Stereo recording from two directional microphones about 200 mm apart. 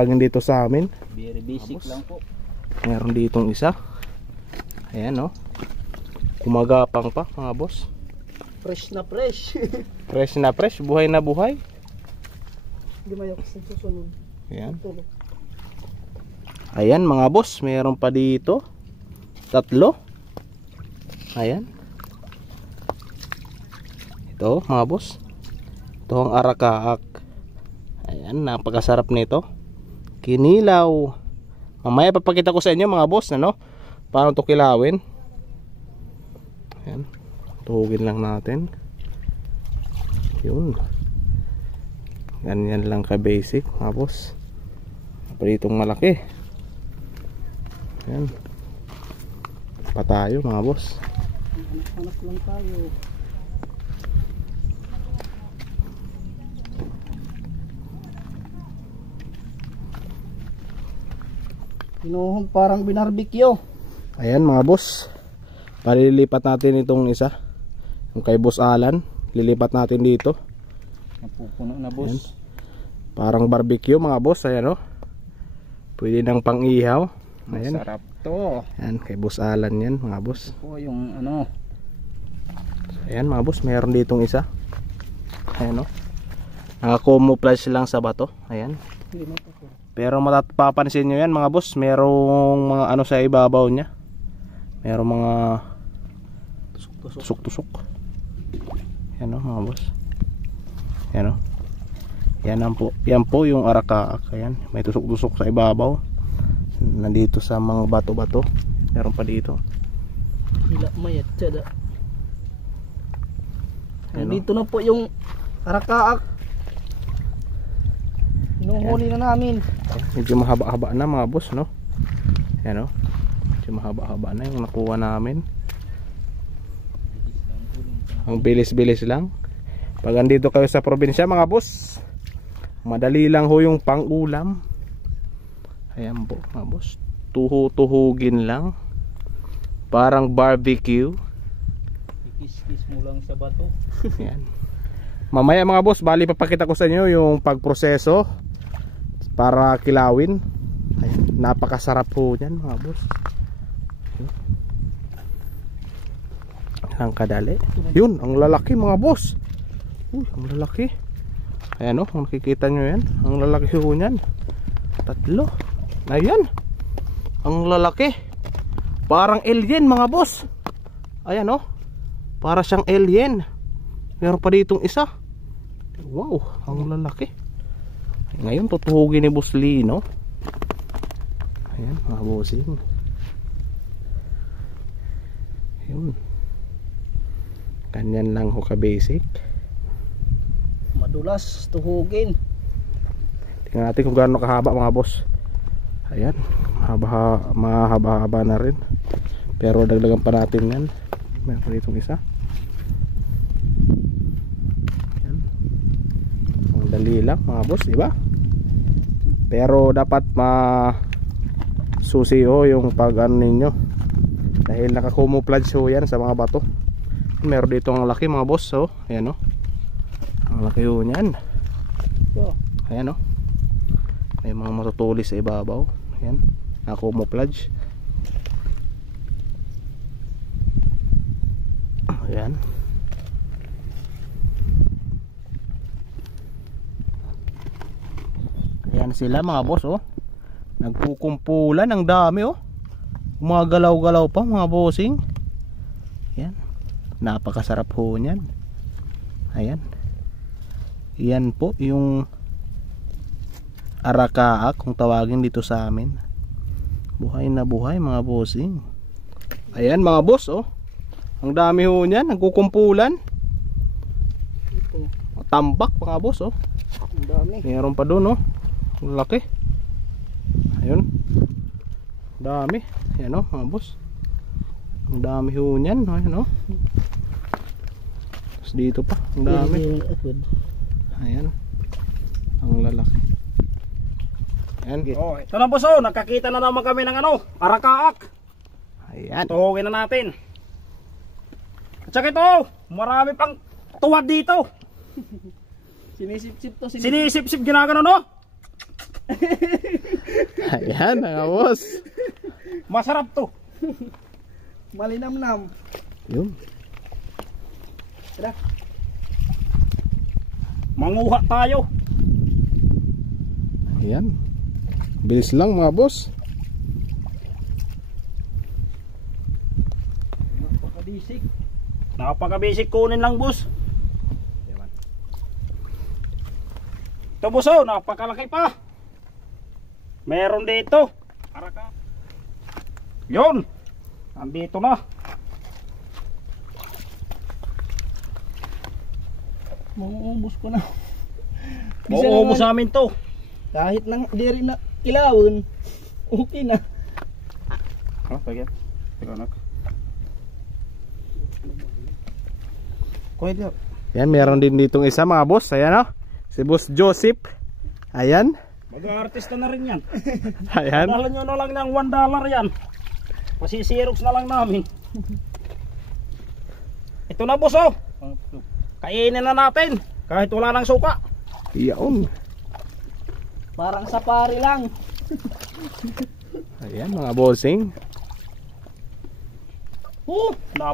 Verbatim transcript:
Dito sa amin. Very basic lang po. Meron ditong isa. Ayan o. Kumagapang pa mga boss. Fresh na fresh. Fresh na fresh. Buhay na buhay. Hindi mayok sa susunod. Ayan. Ayan mga boss. Meron pa dito. Tatlo. Ayan. Ito mga boss. Ito ang arakaak. Ayan. Napakasarap nito. Kinilaw. Mamaya papakita ko sa inyo mga boss, ano? Paano ito kilawin. Ayan. Tuhugin lang natin. Yun. Ganyan lang ka basic mga boss. Pritong malaki. Ayan. Pa tayo mga boss. Hanap lang tayo. Pinuhong parang binarbecue. Ayan mga boss. Palilipat natin itong isa. Yung kay Boss Alan. Lilipat natin dito. Napupuno na boss. Ayan. Parang barbecue mga boss. Ayan o. Pwede nang pang ihaw. Ayan. Masarap to. Ayan kay Boss Alan yan mga boss. Ito po yung ano. Ayan mga boss. Mayroon ditong isa. Ayan o. Naka-camouflage lang sa bato. Ayan. Pero matapapansin nyo yan mga boss, merong mga ano sa ibabaw nya. Merong mga tusok-tusok. Yan o mga boss. Yan o. Yan, po, yan po yung arakaak. Ayan. May tusok-tusok sa ibabaw. Nandito sa mga bato-bato. Meron pa dito. Mayat tsada. Nandito na po yung arakaak. Inuhuli na namin. Medyo mahaba-haba na mga boss, no? Ayan o. Medyo mahaba-haba na yung nakuha namin. Ang bilis-bilis lang. Pag andito kayo sa probinsya mga boss, madali lang ho yung pang-ulam. Ayan po mga boss. Tuho-tuhugin lang. Parang barbecue. Ikis-kis mo lang sa bato. Ayan. Mamaya mga boss, bali papakita ko sa inyo yung pagproseso para kilawin. Ayan, napakasarap po yan mga boss. Ang kadali. Yun, ang lalaki mga boss. Uy, ang lalaki. Ayan o, kung nakikita nyo yan. Ang lalaki po yan. Tatlo. Ayan. Ang lalaki. Parang alien mga boss. Ayan o. Para siyang alien. Meron pa ditong isa. Wow, ang lalaki. Ngayon tutuhugin ni Boss Lino. Ayan mga bossing. Yun. Ganyan lang ho ka basic. Madulas tuhugin. Tingnan natin kung gaano kahaba mga boss. Ayan, mahaba-haba na rin. Pero dagdagan pa natin yan. Meron ditong isa. Yan. Ang dali lang mga boss, diba? Pero dapat masusi ho yung pag ano ninyo, dahil nakakumupladge ho yan sa mga bato. Meron dito ang laki mga boss. So ayan o, ang laki ho nyan. Ayan o, may mga matutulis sa ibabaw. Ayan, nakakumupladge. Ayan. Ayan sila mga boss oh. Nagkukumpulan, ang dami oh. Mga galaw-galaw pa mga bossing. Ayan. Napakasarap ho niyan. Ayan. Yan po yung arakaa kung tawagin dito sa amin. Buhay na buhay mga bossing. Ayan mga boss oh. Ang dami ho niyan, nagkukumpulan. Ito. Tambak mga boss oh. Ang dami. Meron pa doon oh. Ang laki. Ayun. Dami. Ayan oh mga boss. Ang dami ho niyan. Ayan oh. Tapos dito pa. Ang dami. Ayan. Ang lalaki. Ayan. Oh, ito na boss oh. Nakakita na naman kami ng ano, arakaak. Ayan. Tuhugin na natin. Tsaka ito, marami pang tuwad dito. Sinisip-sip to. Sinisip-sip, sinisip ginagano no? Ayan mga boss. Masarap to. Malinamnam. Yun. Tara. Manguha tayo. Ayan. Bilis lang mga boss. Napakabisik. Napaka-basic kunin lang boss. Ito boss oh, napakalaki pa. Meron dito. Araka. Yun. Nandito na. Mauubos ko na. Mauubos namin to. Kahit nang di rin na kilawin, okay na. Oh, sige. Sige anak. Yan, meron din ditong isa mga boss. Ayan o, si Boss Joseph. Ayan. Mag-artista na rin yan. Ayan. Dala nyo na lang ng one dollar yan. Pasisirox na lang namin. Ito na boss o. Kainin na natin kahit wala nang suka. Iyaon. Parang safari lang. Ayan mga bossing. Oh,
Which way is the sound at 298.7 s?
10° left (ahead or behind).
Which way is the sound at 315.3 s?
30° left (ahead or behind).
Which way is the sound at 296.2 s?
40° left (ahead or behind).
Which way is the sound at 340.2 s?
45° left (ahead or behind).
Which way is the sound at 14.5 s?
Centre (ahead or behind).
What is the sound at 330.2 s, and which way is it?
Speech, centre (ahead or behind).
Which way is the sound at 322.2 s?
Centre (ahead or behind).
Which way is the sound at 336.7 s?
30° left (ahead or behind).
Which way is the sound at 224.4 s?
5° left (ahead or behind).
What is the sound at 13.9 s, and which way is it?
Speech, 25° right (ahead or behind).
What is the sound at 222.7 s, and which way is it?
Speech, 5° left (ahead or behind).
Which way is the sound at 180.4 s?
10° right (ahead or behind).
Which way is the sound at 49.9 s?
20° left (ahead or behind).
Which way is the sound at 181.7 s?
10° left (ahead or behind).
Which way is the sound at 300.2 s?
50° left (ahead or behind).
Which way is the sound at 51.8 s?
10° right (ahead or behind).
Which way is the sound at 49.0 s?
5° left (ahead or behind).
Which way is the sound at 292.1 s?
10° left (ahead or behind).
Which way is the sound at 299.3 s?
40° left (ahead or behind).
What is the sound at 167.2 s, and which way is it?
Speech, 5° left (ahead or behind).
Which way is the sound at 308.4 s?
40° left (ahead or behind).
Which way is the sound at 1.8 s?
20° left (ahead or behind).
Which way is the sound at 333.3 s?
Centre (ahead or behind).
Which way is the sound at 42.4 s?
10° left (ahead or behind).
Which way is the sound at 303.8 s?
55° left (ahead or behind).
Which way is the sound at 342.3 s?
Centre (ahead or behind).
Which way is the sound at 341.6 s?
40° left (ahead or behind).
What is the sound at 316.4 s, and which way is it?
Boat, 45° left (ahead or behind).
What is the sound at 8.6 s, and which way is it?
Speech, 25° right (ahead or behind).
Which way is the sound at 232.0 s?
10° left (ahead or behind).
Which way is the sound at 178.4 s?
10° left (ahead or behind).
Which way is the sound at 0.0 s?
15° left (ahead or behind).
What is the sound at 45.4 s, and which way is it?
Speech, 10° left (ahead or behind).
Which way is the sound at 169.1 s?
10° left (ahead or behind).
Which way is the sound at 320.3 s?
10° right (ahead or behind).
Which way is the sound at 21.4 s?
5° right (ahead or behind).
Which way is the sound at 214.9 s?
15° left (ahead or behind).